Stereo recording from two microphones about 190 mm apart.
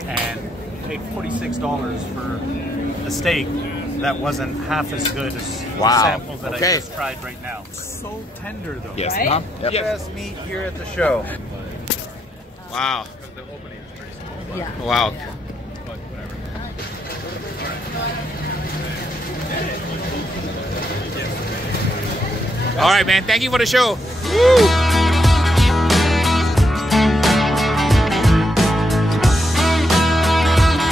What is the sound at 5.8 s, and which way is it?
Speech, 20° left (ahead or behind).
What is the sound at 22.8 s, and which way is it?
Music, centre (ahead or behind).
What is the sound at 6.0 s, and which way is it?
Speech, centre (ahead or behind).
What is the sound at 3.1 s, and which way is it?
Speech, centre (ahead or behind).